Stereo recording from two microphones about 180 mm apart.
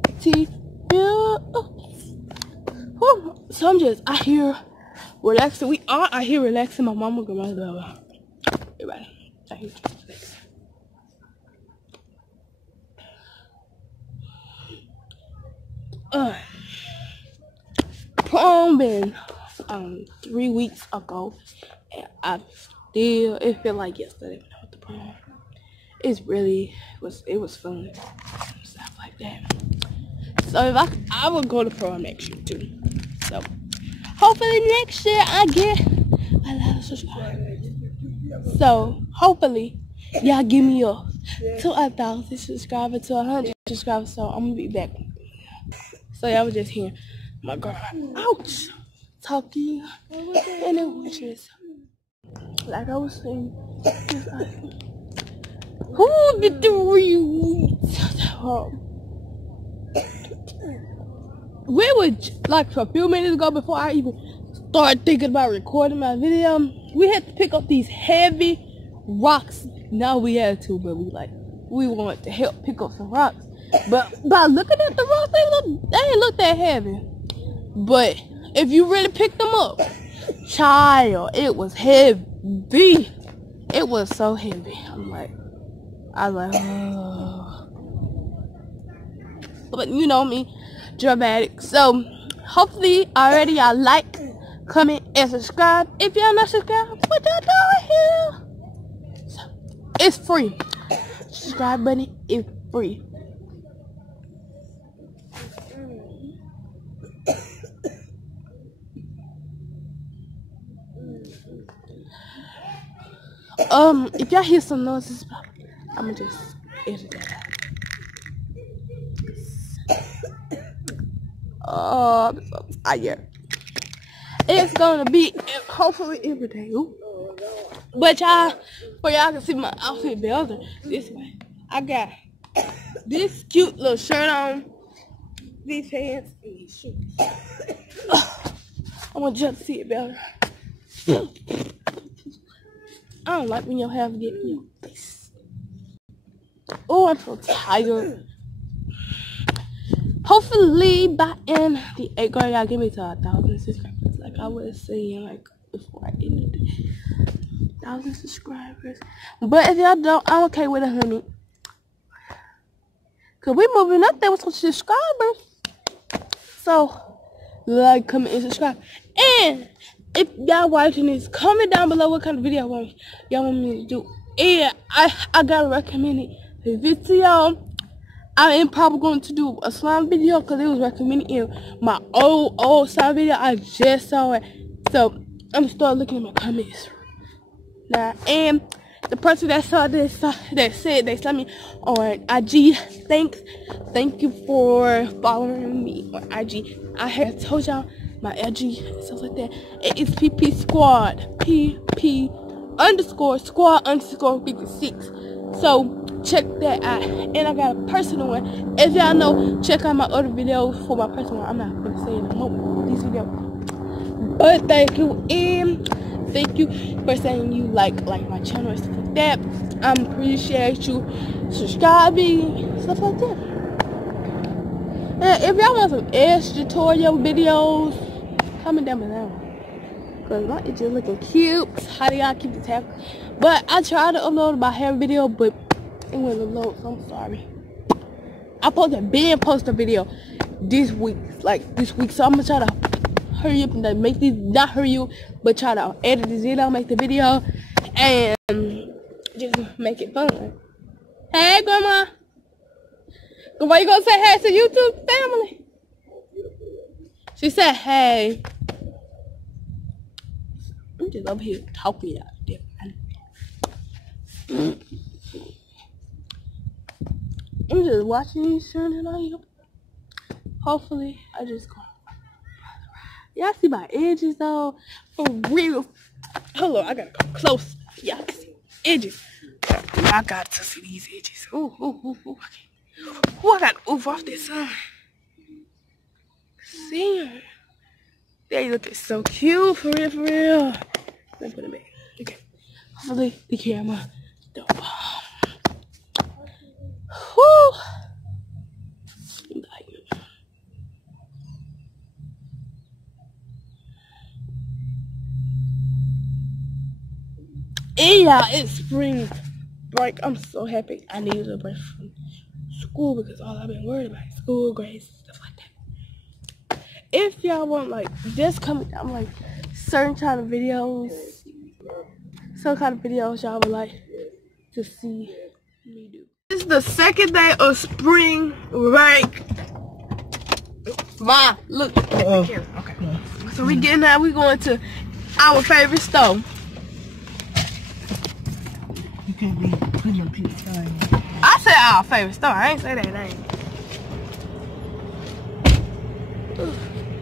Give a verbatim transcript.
T U. So I'm just out here relaxing. We are out here relaxing. My mama, grandma, blah, blah. Everybody out here relaxing. Uh, prom been um three weeks ago, and I still it felt like yesterday when I went to prom. It's really it was it was fun, stuff like that. So if I I would go to prom next year too. So hopefully next year I get a lot of subscribers. So hopefully y'all give me up to a thousand subscribers, to a hundred subscribers. So I'm gonna be back. So y'all was just hearing my girl, ouch, talking, and it was just like I was saying. Who did the real? We were like a few minutes ago before I even started thinking about recording my video. We had to pick up these heavy rocks. Now we had to, but we like we wanted to help pick up some rocks. But by looking at the rocks, they look they ain't look that heavy. But if you really picked them up, child, it was heavy. It was so heavy. I'm like, I was like, oh. But you know me, dramatic. So hopefully already y'all like, comment, and subscribe. If y'all not subscribed, what y'all doing here? So it's free. Subscribe button is free. Um, if y'all hear some noises, I'm gonna just edit that out. Oh, I'm so tired. It's gonna be hopefully every day. Ooh. But y'all, for y'all can see my outfit better this way. I got this cute little shirt on, these pants, and these shoes. I want y'all to see it better. I don't like when your hair get in your face. Oh, I'm so tired. Hopefully by in the eighth grade, y'all give me to a thousand subscribers. Like I was saying, like before I ended it, thousand subscribers. But if y'all don't, I'm okay with a hundred. Cause we moving up there with some subscribers. So like, comment, and subscribe. And if y'all watching this, comment down below what kind of video y'all want me to do. And I I gotta recommend it. video. I am probably going to do a slime video because it was recommended in my old old slime video. I just saw it, so I'm gonna start looking at my comments Nah, and the person that saw this, uh, that said they saw me on I G, thanks, thank you for following me on I G. I had told y'all my I G and stuff like that. It is P P Squad, P P underscore Squad underscore fifty-six. So check that out. And I got a personal one. As y'all know, check out my other videos for my personal one. I'm not gonna say it in these videos. But thank you, and thank you for saying you like like my channel and stuff like that. I um, appreciate you subscribing, stuff like that. And if y'all want some extra tutorial videos, comment down below. Cause my it's just looking cute. How do y'all keep this happy? But I tried to upload my hair video, but it wouldn't upload, so I'm sorry. I posted been post a video this week, like this week, so I'm gonna try to hurry up and make these, not hurry up, but try to edit this video, make the video, and just make it fun. Hey, Grandma. Why you gonna say hey to YouTube family? She said hey. I'm just over here talking out there. I'm just watching these turning on you. Hopefully, I just go. Y'all see my edges though? For real. Hold on, I gotta come close. Y'all can see edges. Y'all got to see these edges. Ooh, ooh, ooh, ooh. Ooh, I gotta move off this sun. See? They looking so cute, for real, for real. Let me put it back. Okay. Hopefully the camera don't fall. Whoo! And yeah, it's spring break. I'm so happy. I needed a break from school because all I've been worried about is school, grades, stuff like that. If y'all want, like, just comment down, like, certain kind of videos, some kind of videos y'all would like to see me do. This is the second day of spring break. Ma, look. Uh-oh. Okay. So we getting out. We going to our favorite store. You can't be putting them people sign. I said our favorite store. I ain't say that name.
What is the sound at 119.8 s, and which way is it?
Cough, 65° right (ahead or behind).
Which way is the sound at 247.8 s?
Centre (ahead or behind).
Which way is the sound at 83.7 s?
Centre (ahead or behind).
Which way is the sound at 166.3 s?
5° left (ahead or behind).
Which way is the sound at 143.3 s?
Centre (ahead or behind).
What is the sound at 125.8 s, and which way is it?
Speech, 15° left (ahead or behind).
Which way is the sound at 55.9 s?
Centre (ahead or behind).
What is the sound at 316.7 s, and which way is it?
Chop, 10° right (ahead or behind).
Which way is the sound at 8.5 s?
Centre (ahead or behind).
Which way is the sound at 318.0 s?
20° left (ahead or behind).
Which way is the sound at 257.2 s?
Centre (ahead or behind).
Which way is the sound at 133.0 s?
5° right (ahead or behind).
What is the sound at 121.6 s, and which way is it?
Speech, centre (ahead or behind).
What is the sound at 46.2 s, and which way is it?
Speech, centre (ahead or behind).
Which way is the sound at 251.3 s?
5° right (ahead or behind).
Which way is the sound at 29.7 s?
5° right (ahead or behind).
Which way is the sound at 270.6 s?
5° left (ahead or behind).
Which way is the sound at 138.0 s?
15° right (ahead or behind).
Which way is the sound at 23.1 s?
Centre (ahead or behind).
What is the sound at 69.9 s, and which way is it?
Speech, centre (ahead or behind).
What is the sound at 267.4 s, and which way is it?
Speech, 5° left (ahead or behind).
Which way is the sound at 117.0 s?
55° right (ahead or behind).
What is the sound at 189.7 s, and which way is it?
Speech, 10° left (ahead or behind).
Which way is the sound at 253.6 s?
5° right (ahead or behind).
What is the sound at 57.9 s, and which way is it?
Speech, 5° right (ahead or behind).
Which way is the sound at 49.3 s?
Centre (ahead or behind).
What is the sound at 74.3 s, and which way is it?
Speech, 15° right (ahead or behind).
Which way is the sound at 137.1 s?
65° right (ahead or behind).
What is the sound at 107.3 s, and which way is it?
Cough, 65° right (ahead or behind).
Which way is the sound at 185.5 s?
5° left (ahead or behind).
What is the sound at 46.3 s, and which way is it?
Speech, centre (ahead or behind).